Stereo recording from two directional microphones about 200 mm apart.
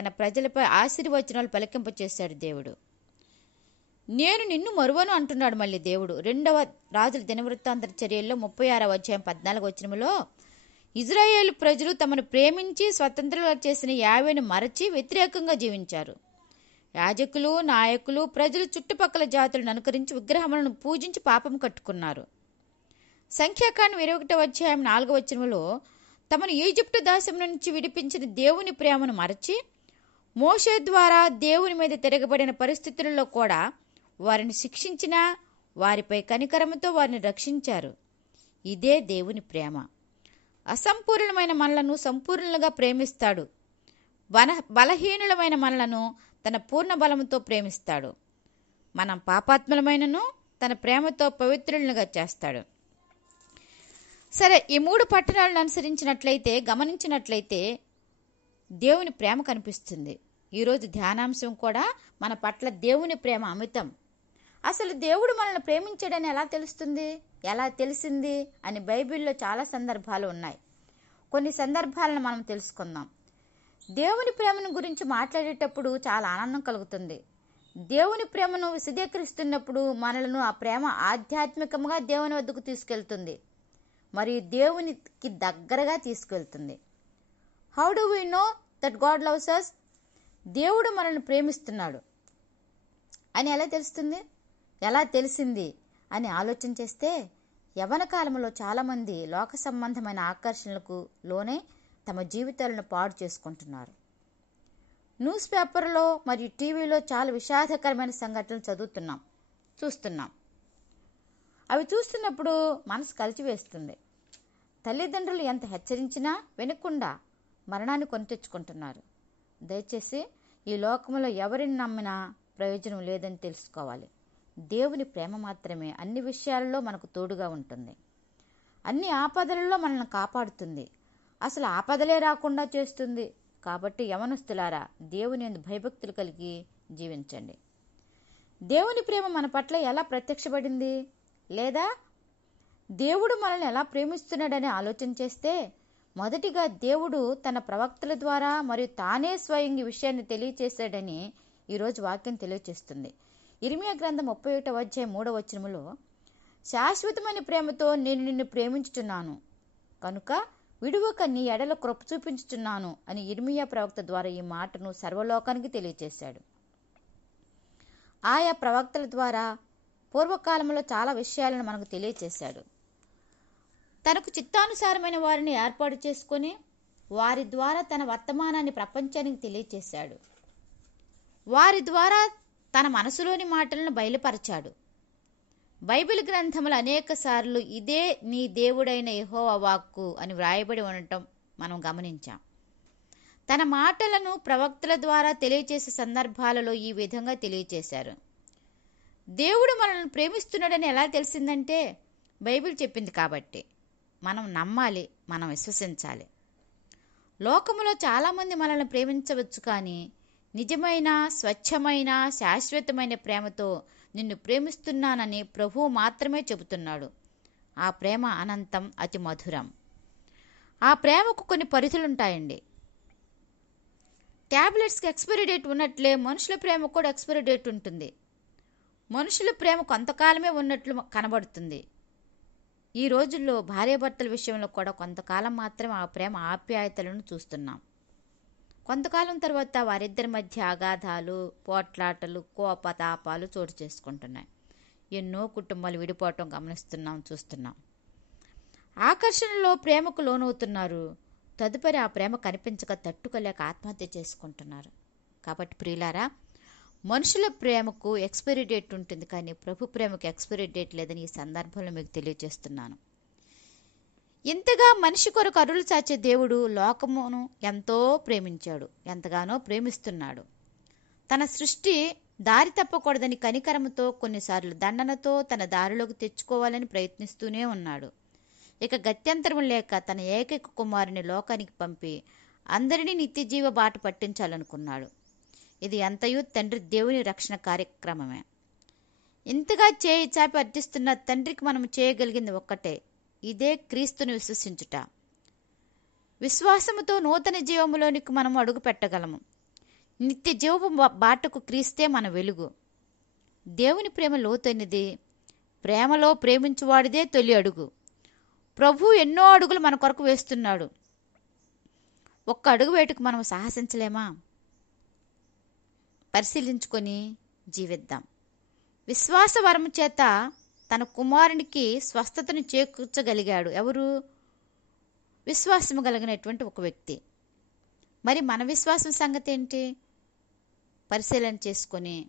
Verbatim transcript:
తన ప్రజలపై ఆశీర్వచనాలు పలికింపచేశాడు దేవుడు. నేను నిన్ను మరువను అంటున్నాడు మళ్ళీ దేవుడు. రెండవ రాజుల దినవృత్తాంత చర్యల్లో ముప్పై ఆరవ అధ్యాయం పద్నాలుగు వచనంలో ఇజ్రాయేలు ప్రజలు తమను ప్రేమించి స్వతంత్రంగా చేసిన యావేను మరచి వ్యతిరేకంగా జీవించారు. యాజకులు, నాయకులు, ప్రజలు చుట్టుపక్కల జాతులను అనుకరించి విగ్రహములను పూజించి పాపం కట్టుకున్నారు. సంఖ్యాకాండం ఇరవై ఒకటవ అధ్యాయం నాలుగవ వచనంలో తమను ఈజిప్టు దాస్యం నుంచి విడిపించిన దేవుని ప్రేమను మరచి మోషే ద్వారా దేవుని మీద తిరగబడిన పరిస్థితులలో కూడా వారిని శిక్షించిన వారిపై కనికరముతో వారిని రక్షించారు. ఇదే దేవుని ప్రేమ. అసంపూర్ణమైన మనలను సంపూర్ణంగా ప్రేమిస్తాడు. బల బలహీనులమైన మనలను తన పూర్ణ బలముతో ప్రేమిస్తాడు. మనం పాపాత్మలమైనను తన ప్రేమతో పవిత్రులుగా చేస్తాడు. సరే, ఈ మూడు పట్టణాలను అనుసరించినట్లయితే, గమనించినట్లయితే దేవుని ప్రేమ కనిపిస్తుంది. ఈరోజు ధ్యానాంశం కూడా మన పట్ల దేవుని ప్రేమ అమితం. అసలు దేవుడు మనల్ని ప్రేమించాడని ఎలా తెలుస్తుంది, ఎలా తెలిసింది అని బైబిల్లో చాలా సందర్భాలు ఉన్నాయి. కొన్ని సందర్భాలను మనం తెలుసుకుందాం. దేవుని ప్రేమను గురించి మాట్లాడేటప్పుడు చాలా ఆనందం కలుగుతుంది. దేవుని ప్రేమను విశదీకరిస్తున్నప్పుడు మనలను ఆ ప్రేమ ఆధ్యాత్మికంగా దేవుని వద్దకు తీసుకెళ్తుంది మరియు దేవునికి దగ్గరగా తీసుకెళ్తుంది. How do we know that God loves us? దేవుడు మనల్ని ప్రేమిస్తున్నాడు అని ఎలా తెలుస్తుంది, ఎలా తెలిసింది అని ఆలోచన చేస్తే, యవ్వన కాలంలో చాలామంది లోక సంబంధమైన ఆకర్షణలకు లోనే తమ జీవితాలను పాడు చేసుకుంటున్నారు. న్యూస్ పేపర్లో మరియు టీవీలో చాలా విషాదకరమైన సంఘటనలు చదువుతున్నాం, చూస్తున్నాం. అవి చూస్తున్నప్పుడు మనసు కలిచివేస్తుంది. తల్లిదండ్రులు ఎంత హెచ్చరించినా వినకుండా మరణాన్ని కొని తెచ్చుకుంటున్నారు. దయచేసి ఈ లోకంలో ఎవరిని నమ్మినా ప్రయోజనం లేదని తెలుసుకోవాలి. దేవుని ప్రేమ మాత్రమే అన్ని విషయాల్లో మనకు తోడుగా ఉంటుంది. అన్ని ఆపదలలో మనల్ని కాపాడుతుంది. అసలు ఆపదలే రాకుండా చేస్తుంది. కాబట్టి యవనస్తులారా, దేవుని యందు భయభక్తులు కలిగి జీవించండి. దేవుని ప్రేమ మన పట్ల ఎలా ప్రత్యక్షపడింది, లేదా దేవుడు మనల్ని ఎలా ప్రేమిస్తున్నాడని ఆలోచన చేస్తే, మొదటిగా దేవుడు తన ప్రవక్తల ద్వారా మరియు తానే స్వయం ఈ విషయాన్ని తెలియచేశాడని ఈరోజు వాక్యం తెలియచేస్తుంది. ఇర్మియా గ్రంథం ముప్పై ఒకటవ అధ్యాయం మూడవ వచనములో, శాశ్వతమైన ప్రేమతో నేను నిన్ను ప్రేమించుచున్నాను కనుక విడువక నీ ఎడల కృప చూపించుచున్నాను అని ఇర్మియా ప్రవక్త ద్వారా ఈ మాటను సర్వలోకానికి తెలియచేశాడు. ఆయా ప్రవక్తల ద్వారా పూర్వకాలంలో చాలా విషయాలను మనకు తెలియచేశాడు. తనకు చిత్తానుసారమైన వారిని ఏర్పాటు చేసుకొని వారి ద్వారా తన వర్తమానాన్ని ప్రపంచానికి తెలియచేశాడు. వారి ద్వారా తన మనసులోని మాటలను బయలుపరిచాడు. బైబిల్ గ్రంథములు అనేక సార్లు ఇదే నీ దేవుడైన యెహోవా వాక్కు అని వ్రాయబడి ఉండటం మనం గమనించాం. తన మాటలను ప్రవక్తల ద్వారా తెలియచేసే సందర్భాలలో ఈ విధంగా తెలియచేశారు. దేవుడు మనల్ని ప్రేమిస్తున్నాడని ఎలా తెలిసిందంటే బైబిల్ చెప్పింది కాబట్టి. మనం నమ్మాలి, మనం విశ్వసించాలి. లోకములో చాలామంది మనల్ని ప్రేమించవచ్చు, కానీ నిజమైన, స్వచ్ఛమైన, శాశ్వతమైన ప్రేమతో నిన్ను ప్రేమిస్తున్నానని ప్రభువు మాత్రమే చెబుతున్నాడు. ఆ ప్రేమ అనంతం, అతి మధురం. ఆ ప్రేమకు కొన్ని పరిధులుంటాయండి. ట్యాబ్లెట్స్కి ఎక్స్పైరీ డేట్ ఉన్నట్లే మనుషుల ప్రేమ కూడా ఎక్స్పైరీ డేట్ ఉంటుంది. మనుషుల ప్రేమ కొంతకాలమే ఉన్నట్లు కనబడుతుంది. ఈ రోజుల్లో భార్యాభర్తల విషయంలో కూడా కొంతకాలం మాత్రమే ఆ ప్రేమ ఆప్యాయతలను చూస్తున్నాం. కొంతకాలం తర్వాత వారిద్దరి మధ్య అగాధాలు, పోట్లాటలు, కోపతాపాలు చోటు చేసుకుంటున్నాయి. ఎన్నో కుటుంబాలు విడిపోవటం గమనిస్తున్నాం, చూస్తున్నాం. ఆకర్షణలో ప్రేమకు లోనవుతున్నారు. తదుపరి ఆ ప్రేమ కనిపించక తట్టుకోలేక ఆత్మహత్య చేసుకుంటున్నారు. కాబట్టి ప్రియులారా, మనుషుల ప్రేమకు ఎక్స్పైరీ డేట్ ఉంటుంది, కానీ ప్రభు ప్రేమకు ఎక్స్పైరీ డేట్ లేదని ఈ సందర్భంలో మీకు తెలియజేస్తున్నాను. ఇంతగా మనిషి కొరకు అరులు చాచే దేవుడు లోకమును ఎంతో ప్రేమించాడు, ఎంతగానో ప్రేమిస్తున్నాడు. తన సృష్టి దారి తప్పకూడదని కనికరముతో, కొన్నిసార్లు దండనతో తన దారిలోకి తెచ్చుకోవాలని ప్రయత్నిస్తూనే ఉన్నాడు. ఇక గత్యంతరం లేక తన ఏకైక కుమారుని లోకానికి పంపి అందరినీ నిత్యజీవ బాట పట్టించాలనుకున్నాడు. ఇది ఎంతయూ తండ్రి దేవుని రక్షణ కార్యక్రమమే. ఇంతగా చేయి చాపి అర్థిస్తున్న తండ్రికి మనం చేయగలిగింది ఒక్కటే, ఇదే క్రీస్తుని విశ్వసించుట. విశ్వాసముతో నూతన జీవములోనికి మనం అడుగు పెట్టగలము. నిత్య జీవపు బాటకు క్రీస్తే మన వెలుగు. దేవుని ప్రేమ లోతైనది. ప్రేమలో ప్రేమించువాడిదే తొలి అడుగు. ప్రభు ఎన్నో అడుగులు మన కొరకు వేస్తున్నాడు. ఒక్క అడుగు వేటుకు మనం సాహసించలేమా? పరిశీలించుకొని జీవిద్దాం. విశ్వాస వరము చేత తన కుమారునికి స్వస్థతను చేకూర్చగలిగాడు. ఎవరు? విశ్వాసము కలిగినటువంటి ఒక వ్యక్తి. మరి మన విశ్వాసం సంగతి ఏంటి? పరిశీలన చేసుకొని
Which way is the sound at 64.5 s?
5° left (ahead or behind).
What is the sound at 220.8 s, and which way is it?
A woman's voice, 50° left (ahead or behind).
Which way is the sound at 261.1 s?
45° left (ahead or behind).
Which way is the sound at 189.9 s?
40° left (ahead or behind).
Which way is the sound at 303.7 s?
45° left (ahead or behind).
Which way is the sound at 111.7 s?
10° left (ahead or behind).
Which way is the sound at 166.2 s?
10° left (ahead or behind).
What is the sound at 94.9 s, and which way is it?
A woman's voice, 15° left (ahead or behind).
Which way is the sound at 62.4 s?
15° left (ahead or behind).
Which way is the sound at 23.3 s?
40° left (ahead or behind).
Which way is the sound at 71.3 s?
10° left (ahead or behind).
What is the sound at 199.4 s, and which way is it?
A woman's voice, 45° left (ahead or behind).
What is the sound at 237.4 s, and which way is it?
A woman's voice, 50° left (ahead or behind).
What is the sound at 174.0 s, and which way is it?
A woman's voice, 45° left (ahead or behind).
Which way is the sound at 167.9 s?
10° left (ahead or behind).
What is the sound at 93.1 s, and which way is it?
A woman's voice, 15° left (ahead or behind).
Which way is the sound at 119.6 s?
10° left (ahead or behind).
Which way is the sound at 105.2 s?
15° left (ahead or behind).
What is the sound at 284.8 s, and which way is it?
A woman's voice, 45° left (ahead or behind).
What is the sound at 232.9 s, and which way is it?
A woman's voice, 50° left (ahead or behind).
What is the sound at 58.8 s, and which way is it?
A woman's voice, 35° left (ahead or behind).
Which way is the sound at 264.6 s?
40° left (ahead or behind).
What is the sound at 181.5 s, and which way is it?
A woman's voice, 40° left (ahead or behind).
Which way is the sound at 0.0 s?
40° left (ahead or behind).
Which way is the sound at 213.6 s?
45° left (ahead or behind).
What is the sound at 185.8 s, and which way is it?
A woman's voice, 45° left (ahead or behind).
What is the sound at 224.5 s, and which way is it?
A woman's voice, 50° left (ahead or behind).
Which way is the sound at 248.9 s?
55° left (ahead or behind).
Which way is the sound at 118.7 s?
5° left (ahead or behind).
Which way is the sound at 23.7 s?
40° left (ahead or behind).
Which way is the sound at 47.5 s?
40° left (ahead or behind).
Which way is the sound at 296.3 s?
45° left (ahead or behind).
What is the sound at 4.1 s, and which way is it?
A woman's voice, 40° left (ahead or behind).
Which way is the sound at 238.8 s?
55° left (ahead or behind).